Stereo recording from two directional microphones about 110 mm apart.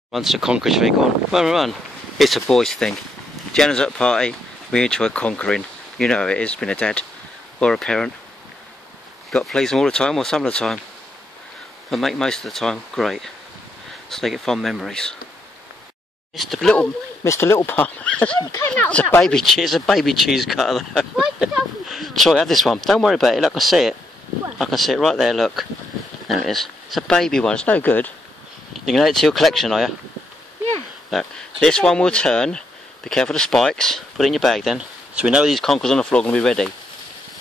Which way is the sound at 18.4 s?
30° left (ahead or behind).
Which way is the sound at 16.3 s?
Centre (ahead or behind).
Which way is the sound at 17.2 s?
25° left (ahead or behind).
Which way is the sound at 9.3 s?
5° left (ahead or behind).